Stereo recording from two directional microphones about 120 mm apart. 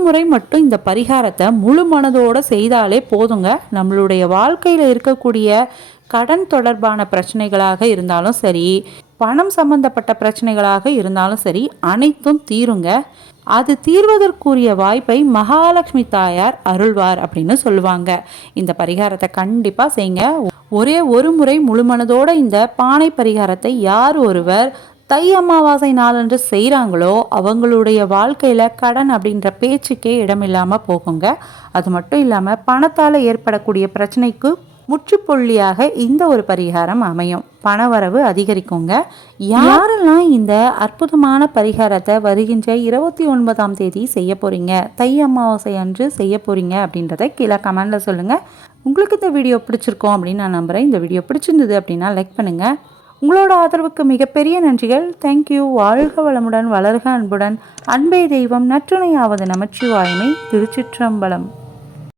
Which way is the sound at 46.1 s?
40° right (ahead or behind).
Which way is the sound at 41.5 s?
35° right (ahead or behind).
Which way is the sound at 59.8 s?
Centre (ahead or behind).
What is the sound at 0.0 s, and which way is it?
Speech, 40° right (ahead or behind).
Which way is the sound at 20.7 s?
40° right (ahead or behind).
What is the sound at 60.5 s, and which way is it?
Speech, 15° right (ahead or behind).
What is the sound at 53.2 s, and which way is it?
A woman's voice, 20° right (ahead or behind).